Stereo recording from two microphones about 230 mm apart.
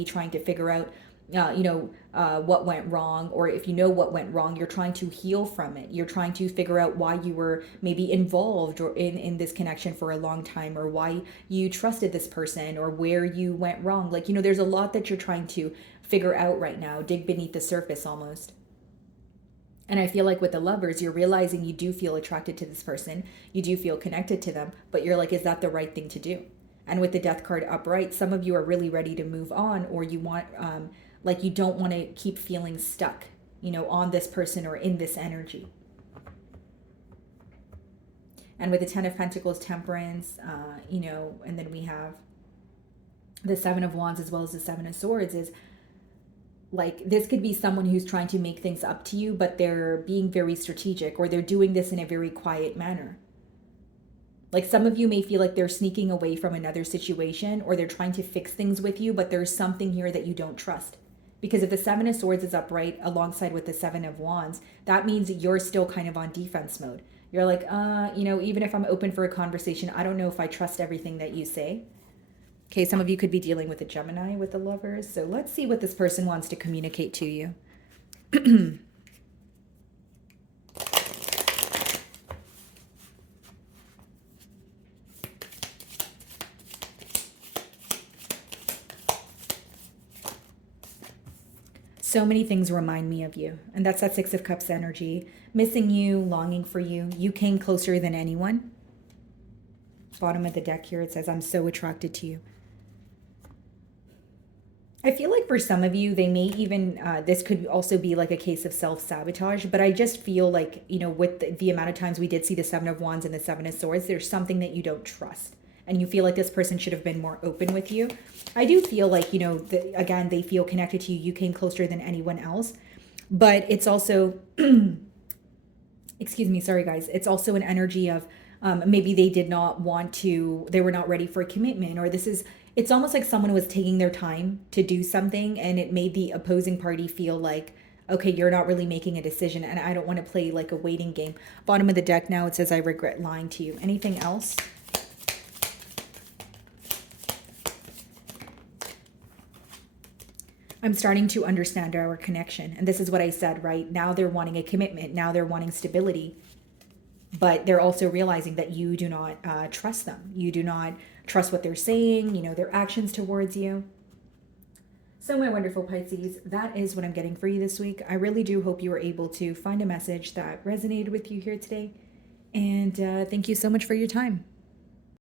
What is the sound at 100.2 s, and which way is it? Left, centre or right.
A woman's voice, right.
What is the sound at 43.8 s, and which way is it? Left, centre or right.
A woman's voice, right.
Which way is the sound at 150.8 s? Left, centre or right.
Right.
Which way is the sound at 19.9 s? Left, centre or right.
Right.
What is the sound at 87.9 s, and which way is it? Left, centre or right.
Shuffling cards, right.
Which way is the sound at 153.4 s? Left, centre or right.
Right.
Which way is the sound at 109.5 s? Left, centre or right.
Right.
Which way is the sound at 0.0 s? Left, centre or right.
Right.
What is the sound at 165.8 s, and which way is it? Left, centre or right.
Speech, right.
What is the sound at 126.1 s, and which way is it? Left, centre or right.
A woman's voice, right.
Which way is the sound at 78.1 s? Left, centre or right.
Right.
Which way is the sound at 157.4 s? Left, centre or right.
Right.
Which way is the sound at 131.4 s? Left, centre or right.
Right.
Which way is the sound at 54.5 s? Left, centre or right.
Right.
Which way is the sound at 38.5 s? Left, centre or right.
Right.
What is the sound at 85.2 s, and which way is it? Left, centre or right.
Shuffling cards, right.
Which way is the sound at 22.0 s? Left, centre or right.
Right.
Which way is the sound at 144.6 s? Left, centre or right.
Right.